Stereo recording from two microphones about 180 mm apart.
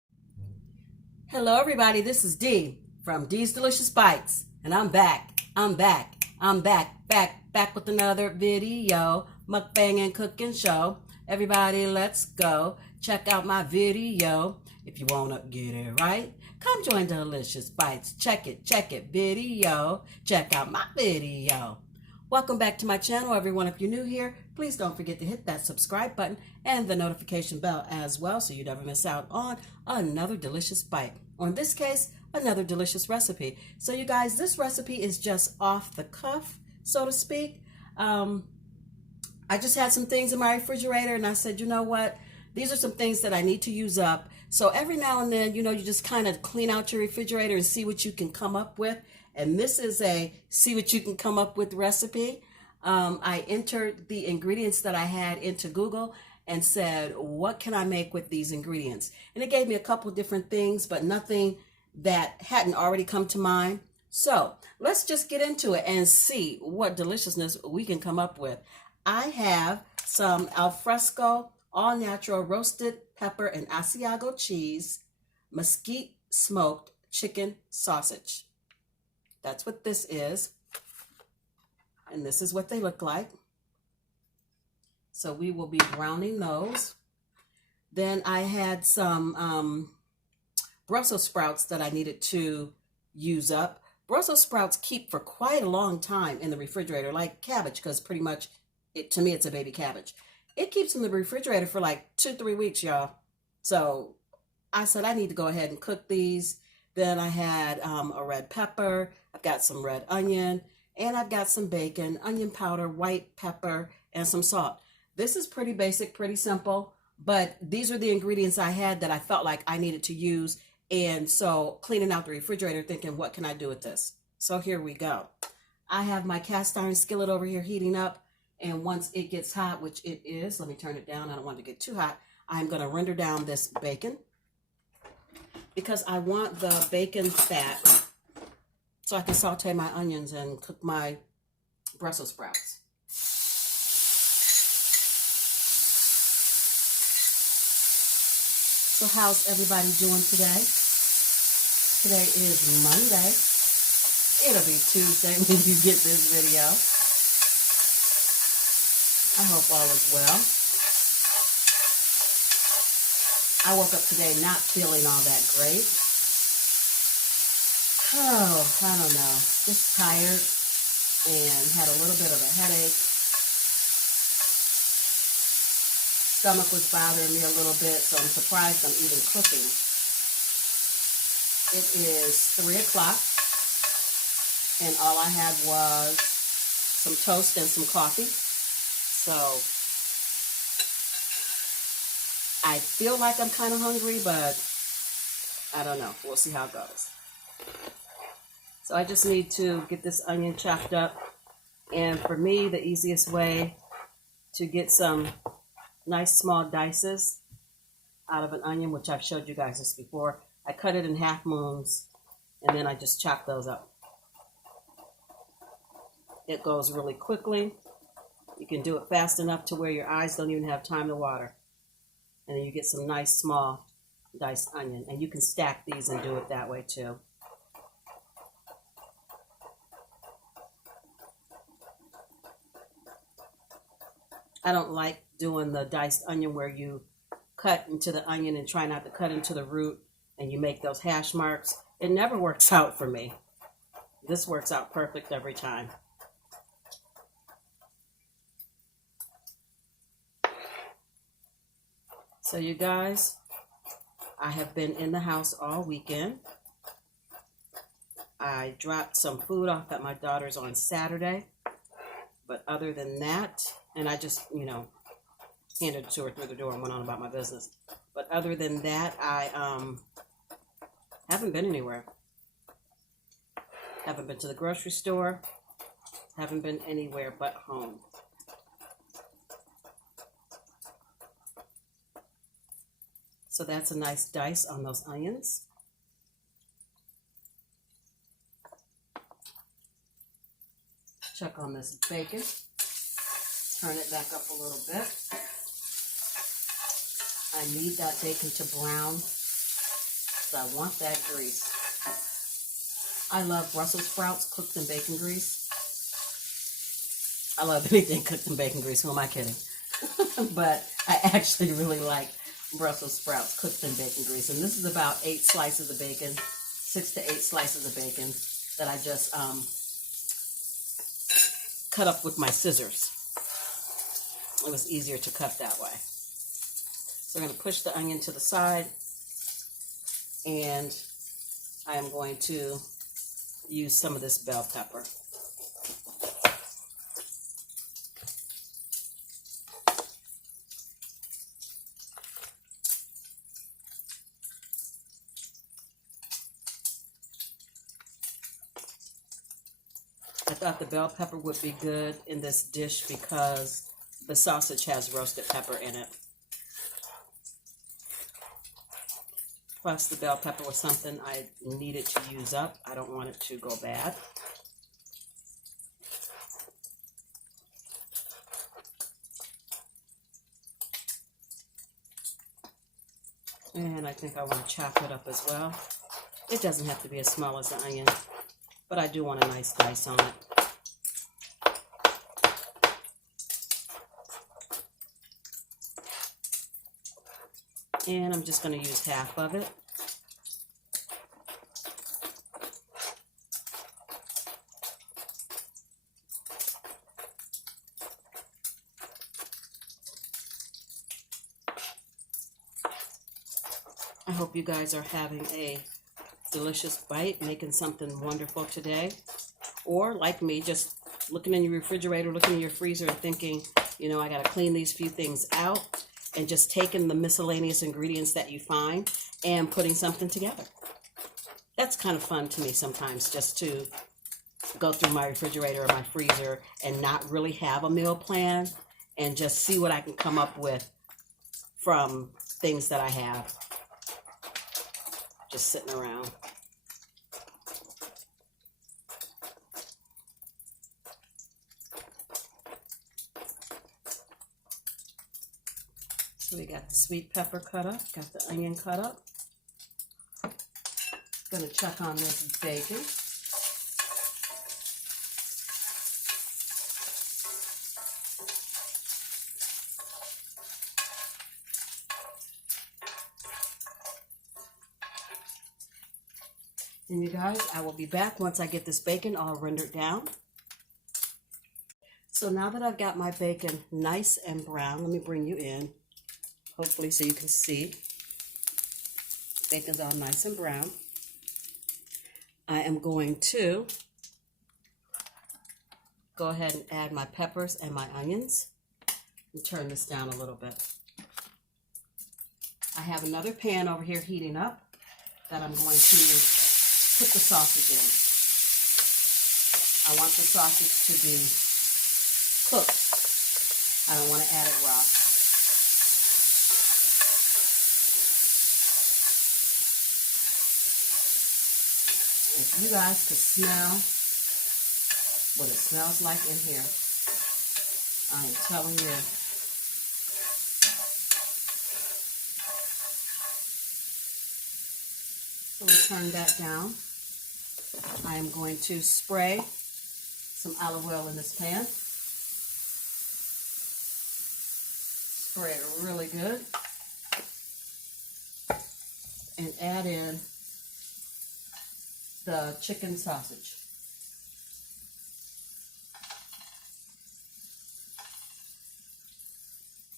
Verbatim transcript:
Hello everybody, this is Dee from Dee's Delicious Bites, and I'm back, I'm back, I'm back, back, back with another video, mukbang and cooking show. Everybody, let's go check out my video. If you wanna get it right, come join Delicious Bites. Check it, check it, video. Check out my video. Welcome back to my channel, everyone. If you're new here, please don't forget to hit that subscribe button and the notification bell as well so you never miss out on another delicious bite, or in this case, another delicious recipe. So you guys, this recipe is just off the cuff, so to speak. Um, I just had some things in my refrigerator and I said, you know what? These are some things that I need to use up. So every now and then, you know, you just kind of clean out your refrigerator and see what you can come up with. And this is a see what you can come up with recipe. Um, I entered the ingredients that I had into Google and said, what can I make with these ingredients? And it gave me a couple different things, but nothing that hadn't already come to mind. So let's just get into it and see what deliciousness we can come up with. I have some Alfresco all natural roasted pepper and Asiago cheese, mesquite smoked chicken sausage. That's what this is. And this is what they look like. So we will be browning those. Then I had some um, Brussels sprouts that I needed to use up. Brussels sprouts keep for quite a long time in the refrigerator, like cabbage, because pretty much, it, to me, it's a baby cabbage. It keeps in the refrigerator for like two, three weeks, y'all. So I said I need to go ahead and cook these. Then I had um, a red pepper. I've got some red onion, and I've got some bacon, onion powder, white pepper, and some salt. This is pretty basic, pretty simple, but these are the ingredients I had that I felt like I needed to use. And so cleaning out the refrigerator, thinking, what can I do with this? So here we go. I have my cast iron skillet over here heating up. And once it gets hot, which it is, let me turn it down. I don't want it to get too hot. I'm going to render down this bacon because I want the bacon fat so I can saute my onions and cook my Brussels sprouts. So how's everybody doing today? Today is Monday. It'll be Tuesday when you get this video. I hope all is well. I woke up today not feeling all that great. Oh, I don't know. Just tired and had a little bit of a headache. Stomach was bothering me a little bit, so I'm surprised I'm even cooking. It is three o'clock, and all I had was some toast and some coffee. So I feel like I'm kind of hungry, but I don't know. We'll see how it goes. So I just need to get this onion chopped up. And for me, the easiest way to get some nice small dices out of an onion, which I've showed you guys this before, I cut it in half moons and then I just chop those up. It goes really quickly. You can do it fast enough to where your eyes don't even have time to water. And then you get some nice small diced onion. And you can stack these and do it that way too. I don't like doing the diced onion where you cut into the onion and try not to cut into the root and you make those hash marks. It never works out for me. This works out perfect every time. So you guys, I have been in the house all weekend. I dropped some food off at my daughter's on Saturday. But other than that, and I just, you know, handed it to her through the door and went on about my business. But other than that, I um, haven't been anywhere. Haven't been to the grocery store. Haven't been anywhere but home. So that's a nice dice on those onions. Check on this bacon. Turn it back up a little bit. I need that bacon to brown, so I want that grease. I love Brussels sprouts cooked in bacon grease. I love anything cooked in bacon grease. Who am I kidding? But I actually really like Brussels sprouts cooked in bacon grease. And this is about eight slices of bacon, six to eight slices of bacon that I just um, cut up with my scissors. It was easier to cut that way. So I'm going to push the onion to the side, and I am going to use some of this bell pepper. I thought the bell pepper would be good in this dish because the sausage has roasted pepper in it. Plus, the bell pepper was something I needed to use up. I don't want it to go bad. And I think I want to chop it up as well. It doesn't have to be as small as the onion, but I do want a nice dice on it. And I'm just going to use half of it. I hope you guys are having a delicious bite, making something wonderful today. Or like me, just looking in your refrigerator, looking in your freezer and thinking, you know, I got to clean these few things out. And just taking the miscellaneous ingredients that you find and putting something together. That's kind of fun to me sometimes, just to go through my refrigerator or my freezer and not really have a meal plan and just see what I can come up with from things that I have just sitting around. So we got the sweet pepper cut up, got the onion cut up. Gonna check on this bacon. And you guys, I will be back once I get this bacon all rendered down. So now that I've got my bacon nice and brown, let me bring you in. Hopefully so you can see. Bacon's all nice and brown. I am going to go ahead and add my peppers and my onions and turn this down a little bit. I have another pan over here heating up that I'm going to put the sausage in. I want the sausage to be cooked. I don't want to add it raw. If you guys could smell what it smells like in here, I am telling you. So we turn that down. I am going to spray some olive oil in this pan. Spray it really good. And add in the chicken sausage.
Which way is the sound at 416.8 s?
35° right (ahead or behind).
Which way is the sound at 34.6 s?
30° right (ahead or behind).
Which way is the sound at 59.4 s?
25° right (ahead or behind).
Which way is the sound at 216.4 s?
35° right (ahead or behind).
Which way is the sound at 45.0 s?
30° right (ahead or behind).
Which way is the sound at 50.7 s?
30° right (ahead or behind).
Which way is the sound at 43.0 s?
30° right (ahead or behind).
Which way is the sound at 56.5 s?
25° right (ahead or behind).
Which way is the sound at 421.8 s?
35° right (ahead or behind).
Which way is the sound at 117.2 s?
25° right (ahead or behind).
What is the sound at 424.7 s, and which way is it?
Speech, 35° right (ahead or behind).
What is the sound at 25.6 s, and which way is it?
Speech, 25° right (ahead or behind).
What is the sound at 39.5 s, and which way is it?
Speech, 25° right (ahead or behind).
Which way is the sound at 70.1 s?
25° right (ahead or behind).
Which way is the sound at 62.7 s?
30° right (ahead or behind).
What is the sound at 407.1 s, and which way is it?
Speech, 35° right (ahead or behind).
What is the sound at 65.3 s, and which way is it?
A woman's voice, 25° right (ahead or behind).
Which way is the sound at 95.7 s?
25° right (ahead or behind).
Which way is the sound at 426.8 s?
35° right (ahead or behind).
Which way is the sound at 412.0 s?
35° right (ahead or behind).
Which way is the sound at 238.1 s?
30° right (ahead or behind).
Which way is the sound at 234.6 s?
30° right (ahead or behind).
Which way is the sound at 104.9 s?
25° right (ahead or behind).